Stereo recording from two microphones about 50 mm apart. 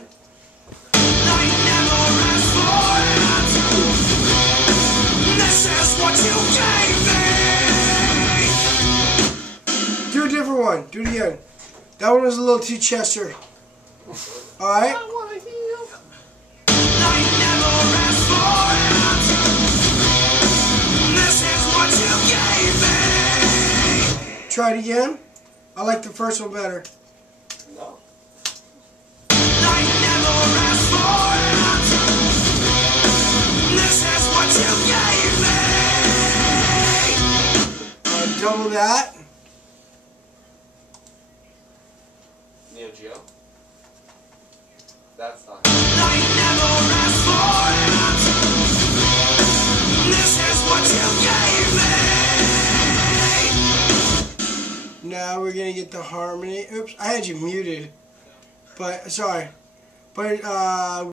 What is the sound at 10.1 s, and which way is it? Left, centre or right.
Music, centre.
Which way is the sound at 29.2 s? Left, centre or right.
Left.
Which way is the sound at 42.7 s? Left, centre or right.
Right.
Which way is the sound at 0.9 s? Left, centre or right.
Left.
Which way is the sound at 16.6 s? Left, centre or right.
Left.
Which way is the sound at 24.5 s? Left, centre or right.
Centre.